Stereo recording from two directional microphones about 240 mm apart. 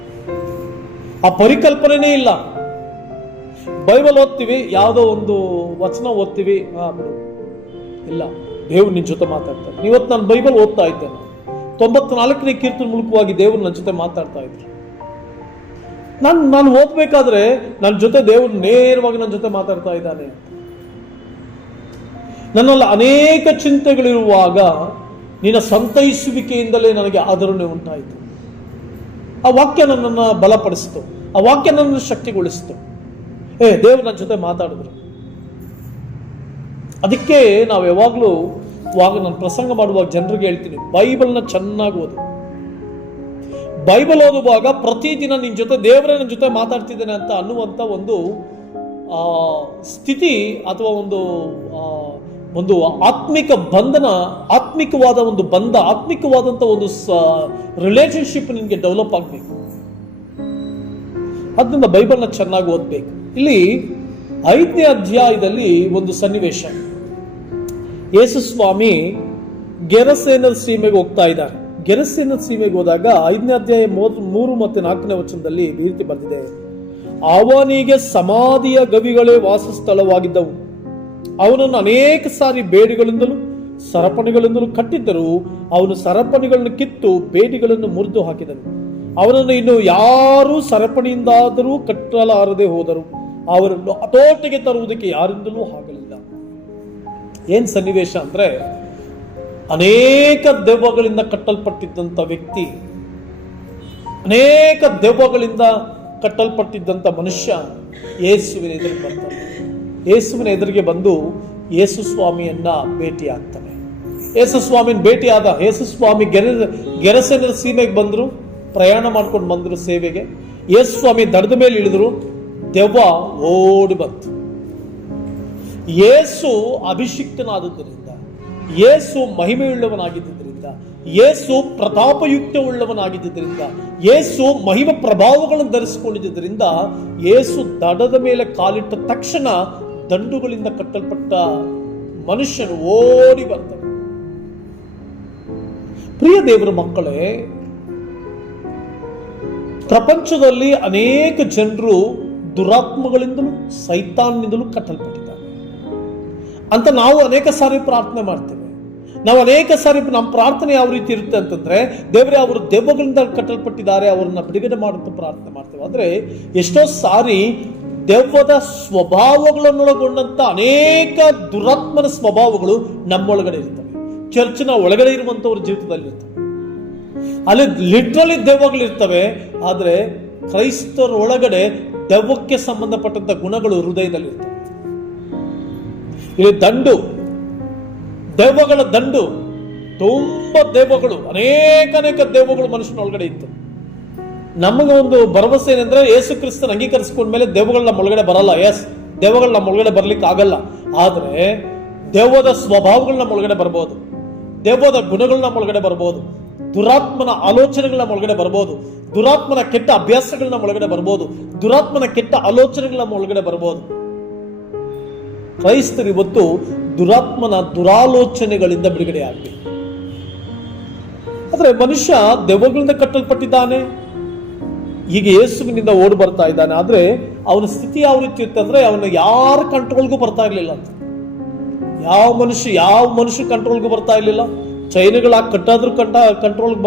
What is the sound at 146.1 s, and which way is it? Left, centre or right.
A woman's voice, left.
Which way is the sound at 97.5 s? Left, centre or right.
Left.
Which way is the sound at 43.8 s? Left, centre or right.
Left.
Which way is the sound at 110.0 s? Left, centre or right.
Left.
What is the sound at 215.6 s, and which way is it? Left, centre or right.
A man's voice, left.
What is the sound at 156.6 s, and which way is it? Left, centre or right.
A woman's voice, left.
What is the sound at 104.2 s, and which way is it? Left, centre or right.
A man's voice, left.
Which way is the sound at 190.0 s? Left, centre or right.
Left.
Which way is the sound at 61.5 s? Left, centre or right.
Left.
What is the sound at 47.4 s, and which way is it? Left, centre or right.
A man's voice, left.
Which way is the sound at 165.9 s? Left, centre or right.
Left.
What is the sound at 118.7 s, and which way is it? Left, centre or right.
Speech, left.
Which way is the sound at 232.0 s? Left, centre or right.
Left.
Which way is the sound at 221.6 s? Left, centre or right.
Left.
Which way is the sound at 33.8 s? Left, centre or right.
Left.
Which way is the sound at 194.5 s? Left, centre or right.
Left.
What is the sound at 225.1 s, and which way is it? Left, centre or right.
A man's voice, left.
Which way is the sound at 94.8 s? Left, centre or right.
Left.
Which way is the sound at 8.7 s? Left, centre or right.
Left.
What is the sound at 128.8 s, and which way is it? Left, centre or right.
Speech, left.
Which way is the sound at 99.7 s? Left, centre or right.
Left.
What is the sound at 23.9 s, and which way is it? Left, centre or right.
A man's voice, left.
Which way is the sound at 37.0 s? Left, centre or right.
Left.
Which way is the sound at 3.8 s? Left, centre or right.
Left.